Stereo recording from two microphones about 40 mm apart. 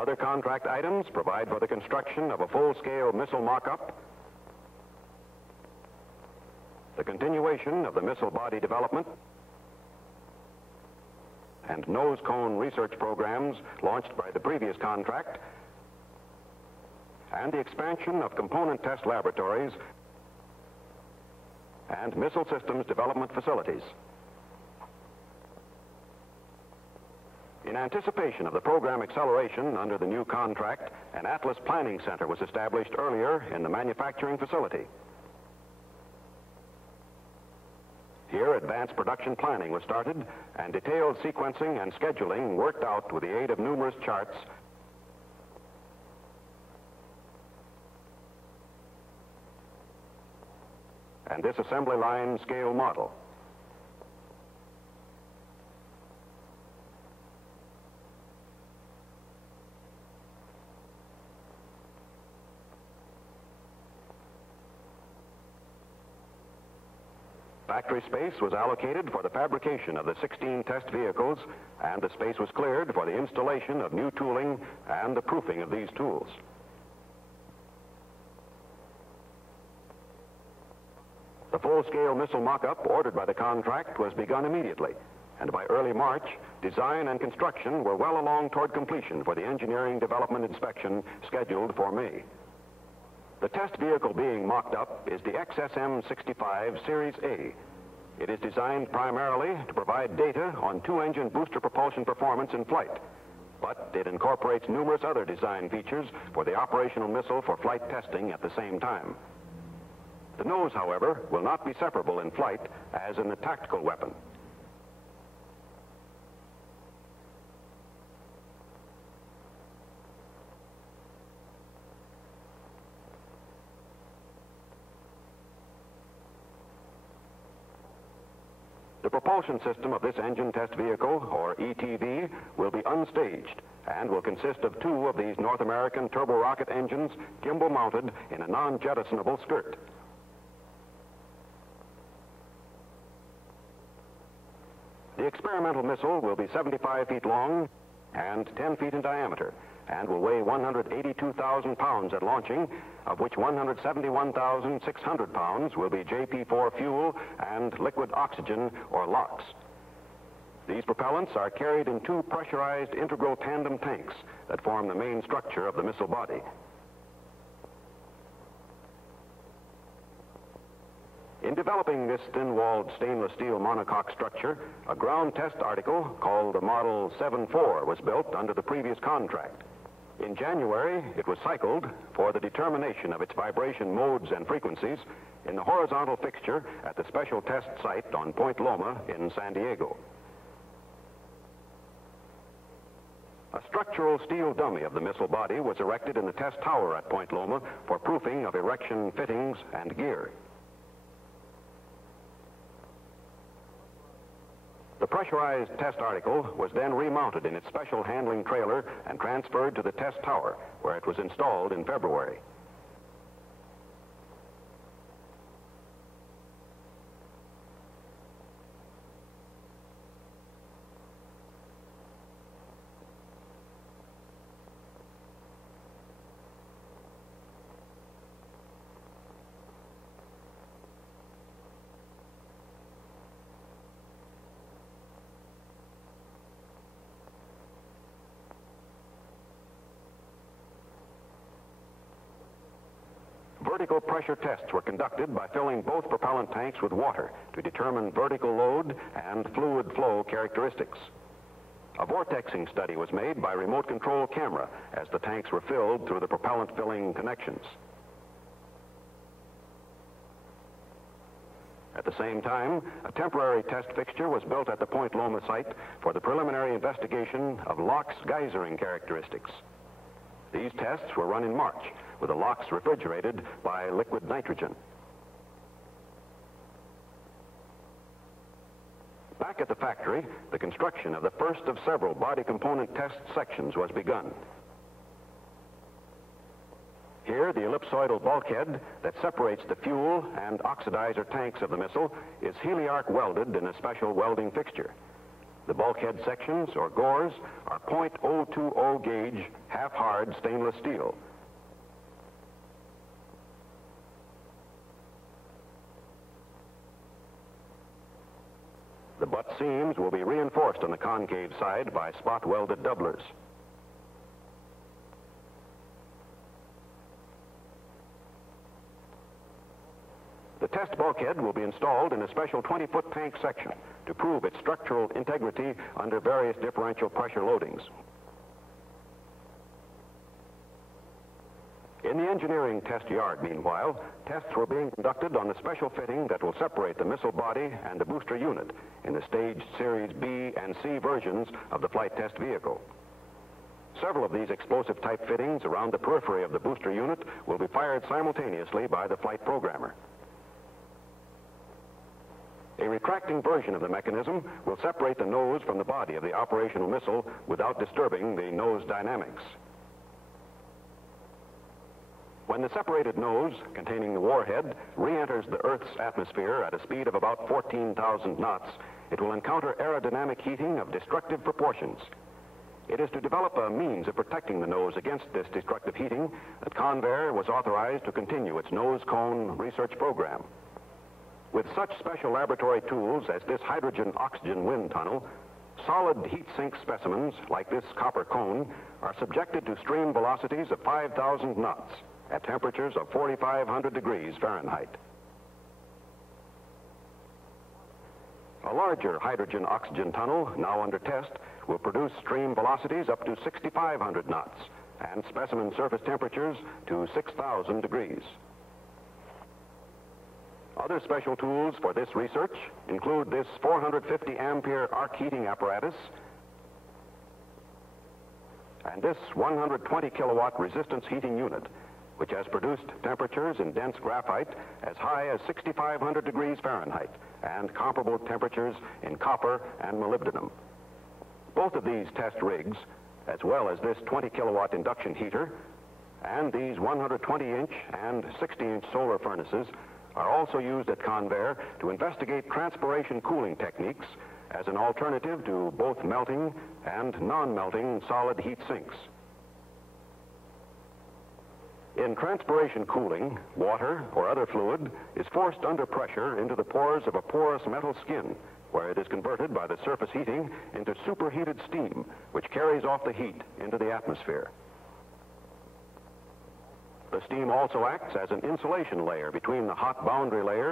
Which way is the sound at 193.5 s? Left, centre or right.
Centre.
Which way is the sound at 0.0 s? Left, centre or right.
Centre.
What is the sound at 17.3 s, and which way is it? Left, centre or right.
Speech, centre.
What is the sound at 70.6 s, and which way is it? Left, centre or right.
Speech, centre.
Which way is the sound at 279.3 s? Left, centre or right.
Centre.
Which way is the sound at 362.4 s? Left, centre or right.
Centre.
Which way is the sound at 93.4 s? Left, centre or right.
Centre.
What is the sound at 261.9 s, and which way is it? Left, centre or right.
Speech, centre.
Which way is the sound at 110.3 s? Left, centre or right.
Centre.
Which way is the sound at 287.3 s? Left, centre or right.
Centre.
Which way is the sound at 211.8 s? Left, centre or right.
Centre.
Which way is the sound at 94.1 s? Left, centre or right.
Centre.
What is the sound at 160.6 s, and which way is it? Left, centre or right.
Speech, centre.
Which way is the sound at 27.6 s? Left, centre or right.
Centre.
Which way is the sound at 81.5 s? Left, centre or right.
Centre.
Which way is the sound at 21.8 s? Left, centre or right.
Centre.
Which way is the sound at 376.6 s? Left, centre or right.
Centre.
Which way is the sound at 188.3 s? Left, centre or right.
Centre.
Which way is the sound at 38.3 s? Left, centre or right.
Centre.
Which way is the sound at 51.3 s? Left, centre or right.
Centre.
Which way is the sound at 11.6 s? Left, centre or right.
Centre.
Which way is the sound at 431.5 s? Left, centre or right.
Centre.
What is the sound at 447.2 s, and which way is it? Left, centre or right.
Speech, centre.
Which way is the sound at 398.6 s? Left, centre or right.
Centre.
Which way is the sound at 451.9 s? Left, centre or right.
Centre.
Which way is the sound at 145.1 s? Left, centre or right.
Centre.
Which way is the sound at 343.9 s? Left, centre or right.
Centre.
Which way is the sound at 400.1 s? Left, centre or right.
Centre.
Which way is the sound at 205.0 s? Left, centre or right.
Centre.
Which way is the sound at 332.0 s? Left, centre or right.
Centre.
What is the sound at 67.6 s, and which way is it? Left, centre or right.
A man's voice, centre.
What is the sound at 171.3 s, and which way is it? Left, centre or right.
A man's voice, centre.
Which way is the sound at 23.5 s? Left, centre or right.
Centre.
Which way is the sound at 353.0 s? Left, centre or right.
Centre.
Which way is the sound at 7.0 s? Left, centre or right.
Centre.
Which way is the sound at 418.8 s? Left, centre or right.
Centre.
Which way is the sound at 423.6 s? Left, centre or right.
Centre.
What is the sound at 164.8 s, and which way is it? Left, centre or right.
A man's voice, centre.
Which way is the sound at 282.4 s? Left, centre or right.
Centre.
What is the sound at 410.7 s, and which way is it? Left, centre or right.
A man's voice, centre.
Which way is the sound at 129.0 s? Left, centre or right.
Centre.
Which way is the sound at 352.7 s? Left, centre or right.
Centre.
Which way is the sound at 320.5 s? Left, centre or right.
Centre.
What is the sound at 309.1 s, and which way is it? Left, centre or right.
A man's voice, centre.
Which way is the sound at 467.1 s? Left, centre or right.
Centre.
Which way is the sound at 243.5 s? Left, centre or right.
Centre.